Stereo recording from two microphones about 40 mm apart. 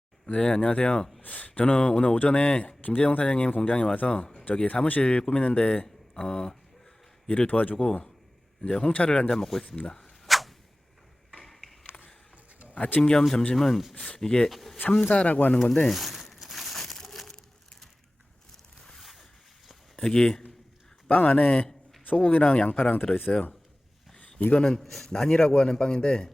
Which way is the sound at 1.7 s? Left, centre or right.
Left.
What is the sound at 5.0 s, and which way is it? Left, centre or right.
Speech, left.